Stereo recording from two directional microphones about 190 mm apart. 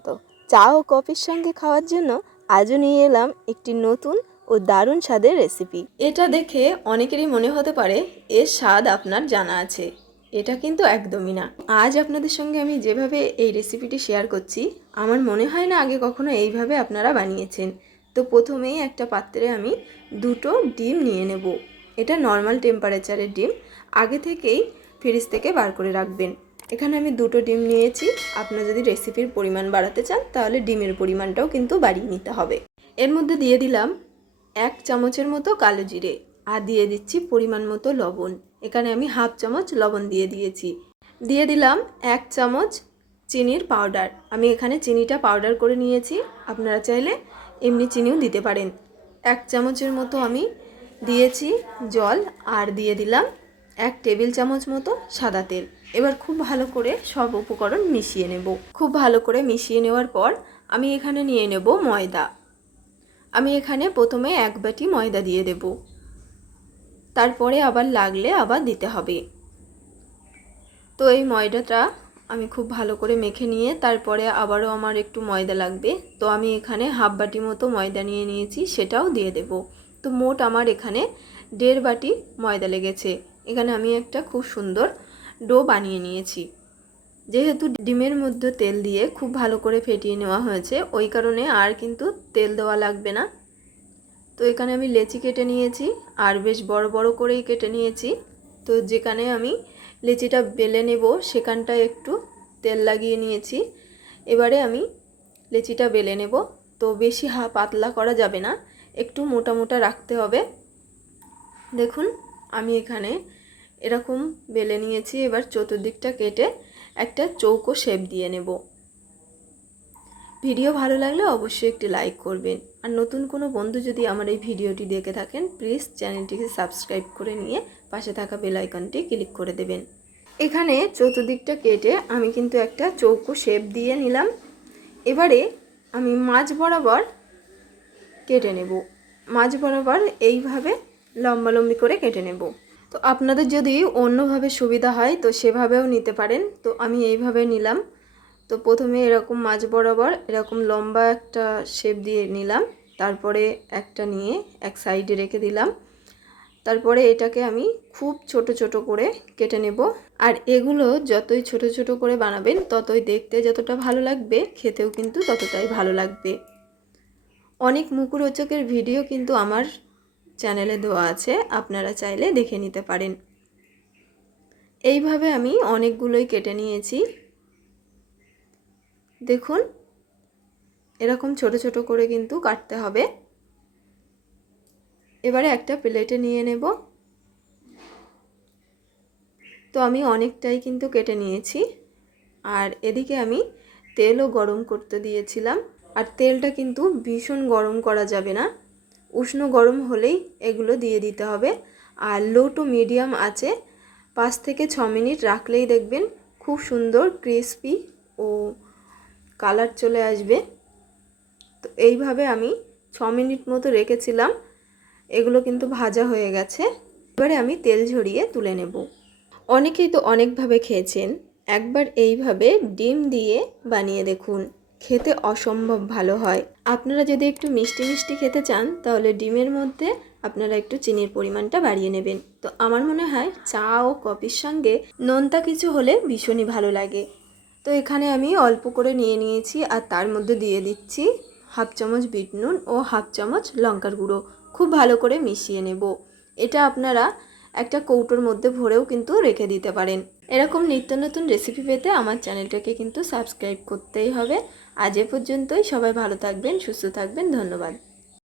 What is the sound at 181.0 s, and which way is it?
A woman's voice, 20° right (ahead or behind).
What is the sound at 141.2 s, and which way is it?
A woman's voice, 10° right (ahead or behind).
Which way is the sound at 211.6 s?
15° right (ahead or behind).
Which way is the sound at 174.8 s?
25° right (ahead or behind).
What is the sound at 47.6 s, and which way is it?
A woman's voice, 25° right (ahead or behind).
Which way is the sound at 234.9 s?
25° right (ahead or behind).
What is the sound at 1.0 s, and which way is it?
A woman's voice, 20° right (ahead or behind).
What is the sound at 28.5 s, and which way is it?
Speech, 15° right (ahead or behind).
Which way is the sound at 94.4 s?
20° right (ahead or behind).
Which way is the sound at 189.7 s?
25° right (ahead or behind).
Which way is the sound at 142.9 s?
25° right (ahead or behind).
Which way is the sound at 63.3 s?
20° right (ahead or behind).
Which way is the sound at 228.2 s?
25° right (ahead or behind).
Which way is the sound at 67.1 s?
20° right (ahead or behind).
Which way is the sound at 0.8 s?
Centre (ahead or behind).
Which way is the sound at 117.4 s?
20° right (ahead or behind).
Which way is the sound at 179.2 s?
25° right (ahead or behind).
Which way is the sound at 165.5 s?
25° right (ahead or behind).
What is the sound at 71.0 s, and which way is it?
Speech, 20° right (ahead or behind).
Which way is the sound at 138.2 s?
20° right (ahead or behind).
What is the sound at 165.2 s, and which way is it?
Speech, centre (ahead or behind).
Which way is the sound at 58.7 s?
30° right (ahead or behind).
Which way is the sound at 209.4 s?
15° right (ahead or behind).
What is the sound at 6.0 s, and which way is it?
A woman's voice, 30° right (ahead or behind).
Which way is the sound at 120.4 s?
15° right (ahead or behind).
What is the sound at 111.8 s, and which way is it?
A woman's voice, 15° right (ahead or behind).